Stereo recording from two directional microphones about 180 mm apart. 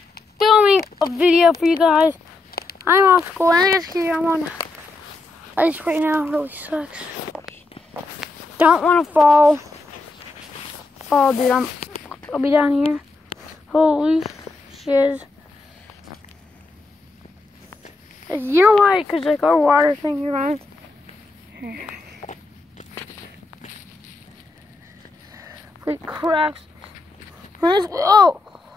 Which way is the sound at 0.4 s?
5° right (ahead or behind).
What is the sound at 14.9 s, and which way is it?
A child's voice, 10° right (ahead or behind).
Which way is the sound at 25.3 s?
20° right (ahead or behind).